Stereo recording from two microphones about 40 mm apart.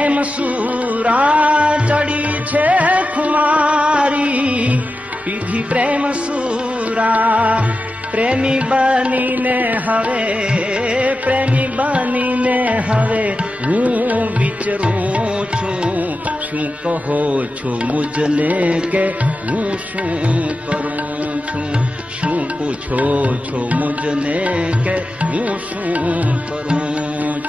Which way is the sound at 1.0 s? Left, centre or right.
Right.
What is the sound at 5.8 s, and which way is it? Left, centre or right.
Music, right.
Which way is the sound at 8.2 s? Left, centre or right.
Right.